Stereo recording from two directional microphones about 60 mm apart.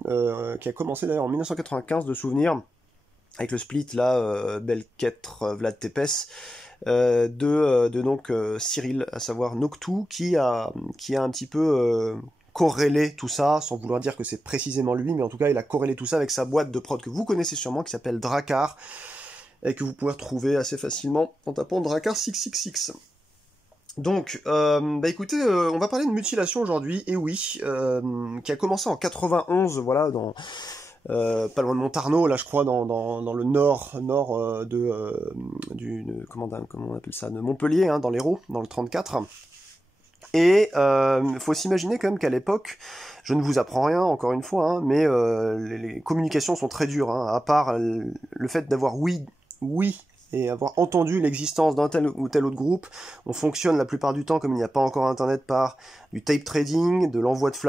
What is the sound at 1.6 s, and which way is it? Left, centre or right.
Speech, centre.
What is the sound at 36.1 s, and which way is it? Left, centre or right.
Speech, left.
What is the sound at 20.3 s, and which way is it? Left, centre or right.
Speech, centre.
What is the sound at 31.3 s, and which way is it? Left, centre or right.
Speech, centre.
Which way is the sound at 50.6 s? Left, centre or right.
Right.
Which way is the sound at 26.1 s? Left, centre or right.
Centre.